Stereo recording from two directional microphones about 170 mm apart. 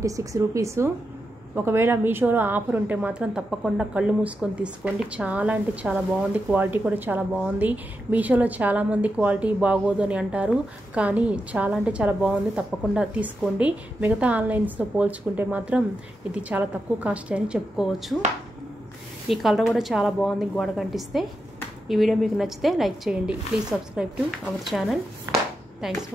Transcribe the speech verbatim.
Six rupees. ఒకవేళ మీషోలో offer ఉంటే మాత్రం తప్పకుండా కళ్ళు మూసుకొని తీసుకోండి. చాలా అంటే చాలా బాగుంది, క్వాలిటీ కూడా చాలా బాగుంది. మీషోలో చాలామంది క్వాలిటీ బాగోదు అని అంటారు, కానీ చాలా అంటే చాలా బాగుంది, తప్పకుండా తీసుకోండి. మిగతా ఆన్లైన్స్తో పోల్చుకుంటే మాత్రం ఇది చాలా తక్కువ కాస్ట్ అని చెప్పుకోవచ్చు. ఈ కలర్ కూడా చాలా బాగుంది గోడ కంటిస్తే. ఈ వీడియో మీకు నచ్చితే లైక్ చేయండి. Please subscribe to our channel. Thanks.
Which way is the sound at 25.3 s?
20° right (ahead or behind).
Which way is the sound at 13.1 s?
10° right (ahead or behind).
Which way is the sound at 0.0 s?
20° right (ahead or behind).